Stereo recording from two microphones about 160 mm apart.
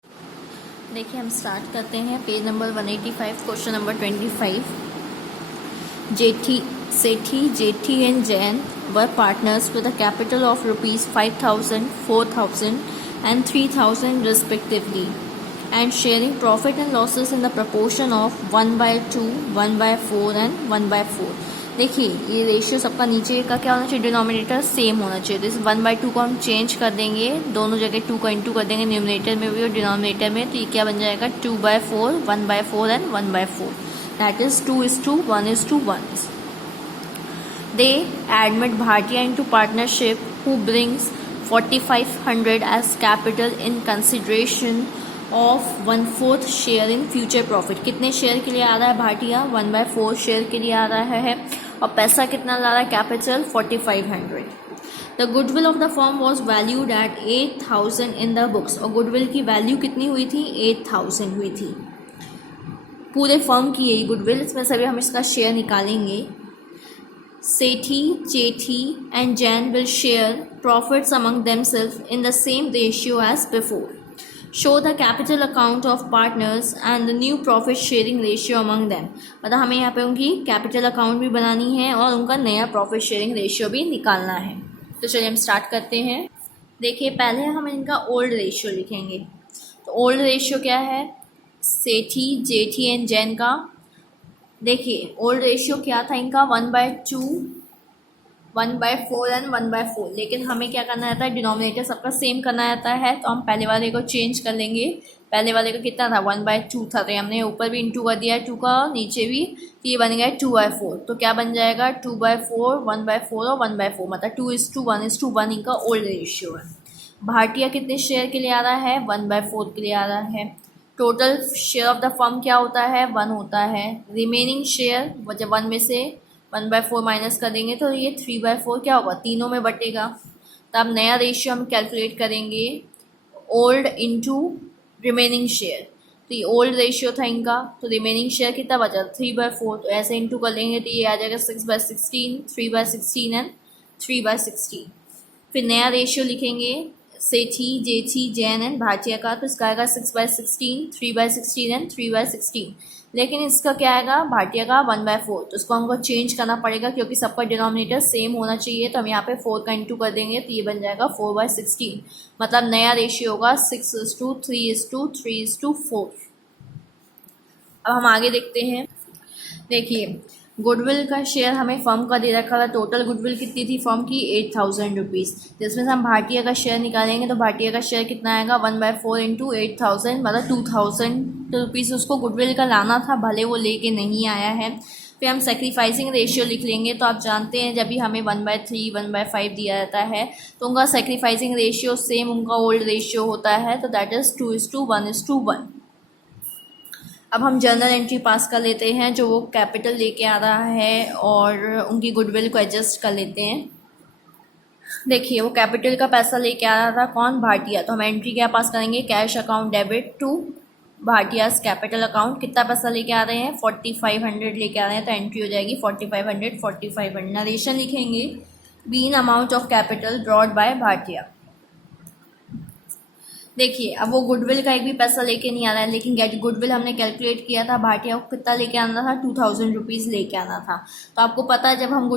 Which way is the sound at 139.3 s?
5° right (ahead or behind).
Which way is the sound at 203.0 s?
35° left (ahead or behind).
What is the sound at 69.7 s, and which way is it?
A woman's voice, 40° left (ahead or behind).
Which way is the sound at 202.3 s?
50° left (ahead or behind).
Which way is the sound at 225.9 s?
20° left (ahead or behind).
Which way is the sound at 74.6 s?
45° left (ahead or behind).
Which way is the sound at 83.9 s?
10° right (ahead or behind).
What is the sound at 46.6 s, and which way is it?
A woman's voice, 35° left (ahead or behind).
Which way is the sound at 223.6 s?
5° left (ahead or behind).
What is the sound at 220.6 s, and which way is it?
A woman's voice, 5° left (ahead or behind).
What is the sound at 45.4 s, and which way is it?
A woman's voice, 40° left (ahead or behind).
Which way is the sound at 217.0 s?
20° left (ahead or behind).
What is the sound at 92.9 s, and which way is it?
A woman's voice, centre (ahead or behind).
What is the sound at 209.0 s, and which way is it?
A woman's voice, centre (ahead or behind).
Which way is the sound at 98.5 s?
Centre (ahead or behind).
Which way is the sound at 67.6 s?
40° left (ahead or behind).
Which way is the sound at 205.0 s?
5° right (ahead or behind).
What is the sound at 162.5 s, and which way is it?
A woman's voice, 5° right (ahead or behind).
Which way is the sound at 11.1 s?
5° left (ahead or behind).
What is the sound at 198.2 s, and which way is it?
A woman's voice, 30° left (ahead or behind).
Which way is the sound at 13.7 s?
35° left (ahead or behind).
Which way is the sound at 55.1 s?
40° left (ahead or behind).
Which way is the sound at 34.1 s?
20° left (ahead or behind).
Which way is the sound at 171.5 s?
15° right (ahead or behind).